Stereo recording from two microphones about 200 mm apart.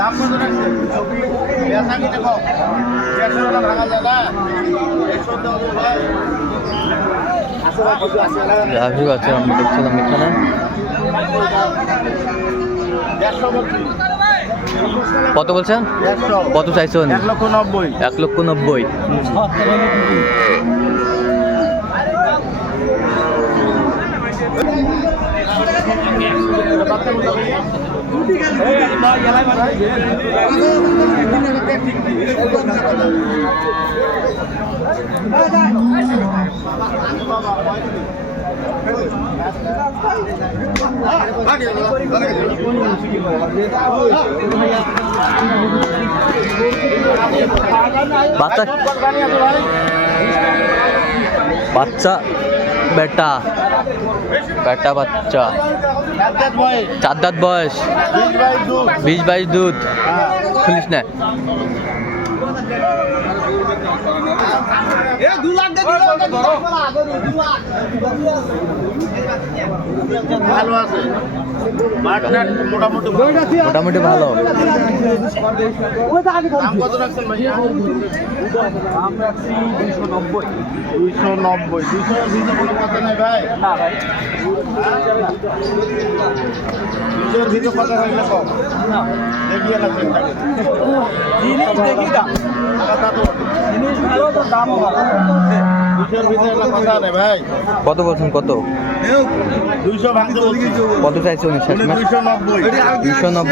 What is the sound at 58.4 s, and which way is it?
Speech, 20° left (ahead or behind).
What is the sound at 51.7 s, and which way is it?
Speech, 15° left (ahead or behind).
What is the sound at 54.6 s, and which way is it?
Speech, 5° right (ahead or behind).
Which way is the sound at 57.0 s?
Centre (ahead or behind).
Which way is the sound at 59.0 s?
Centre (ahead or behind).